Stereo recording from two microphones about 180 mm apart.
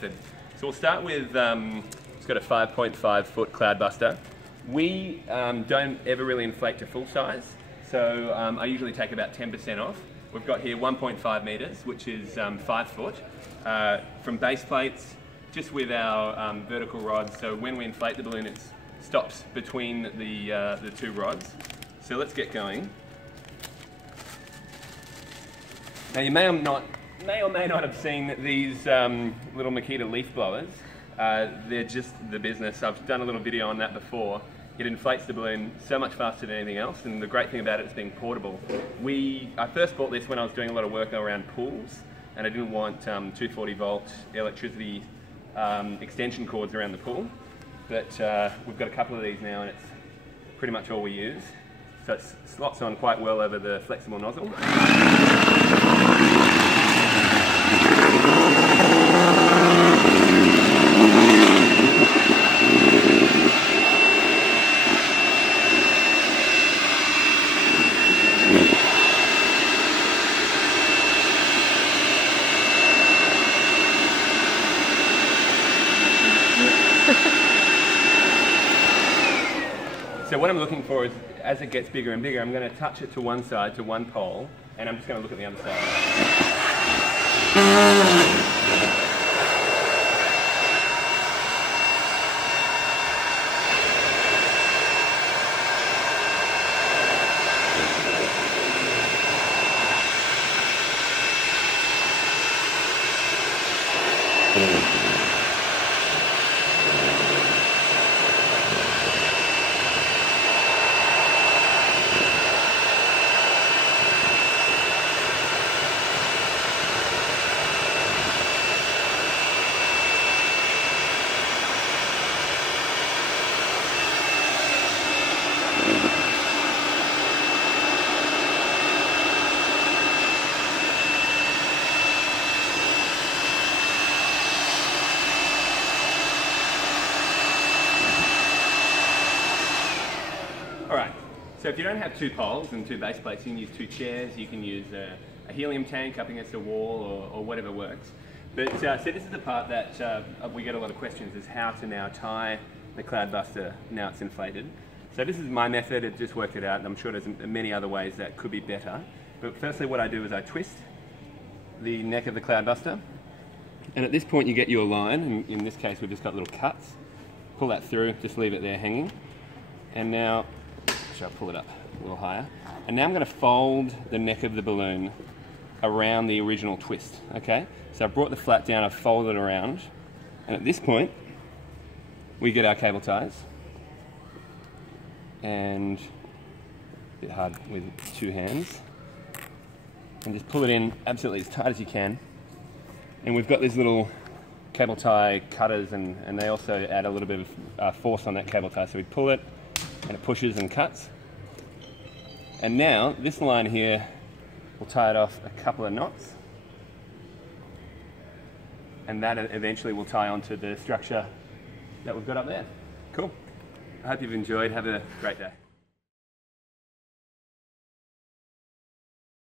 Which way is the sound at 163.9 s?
50° left (ahead or behind).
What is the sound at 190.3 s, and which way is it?
Speech, 35° left (ahead or behind).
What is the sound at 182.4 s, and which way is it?
Speech, 35° left (ahead or behind).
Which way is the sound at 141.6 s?
10° left (ahead or behind).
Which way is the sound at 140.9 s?
10° left (ahead or behind).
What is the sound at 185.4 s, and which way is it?
Speech, 30° left (ahead or behind).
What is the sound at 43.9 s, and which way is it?
A man's voice, 5° left (ahead or behind).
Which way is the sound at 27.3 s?
10° right (ahead or behind).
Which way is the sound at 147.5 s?
5° left (ahead or behind).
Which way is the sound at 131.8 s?
Centre (ahead or behind).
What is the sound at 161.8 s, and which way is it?
A man's voice, 20° left (ahead or behind).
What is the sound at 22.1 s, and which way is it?
Speech, centre (ahead or behind).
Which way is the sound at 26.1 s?
10° left (ahead or behind).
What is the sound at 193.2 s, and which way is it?
Speech, 50° left (ahead or behind).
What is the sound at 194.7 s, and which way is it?
Speech, 30° left (ahead or behind).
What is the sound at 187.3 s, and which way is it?
Speech, 35° left (ahead or behind).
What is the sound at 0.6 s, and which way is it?
A man's voice, centre (ahead or behind).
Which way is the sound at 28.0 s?
Centre (ahead or behind).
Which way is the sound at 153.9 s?
5° left (ahead or behind).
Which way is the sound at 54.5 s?
Centre (ahead or behind).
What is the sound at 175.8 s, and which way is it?
Speech, 30° left (ahead or behind).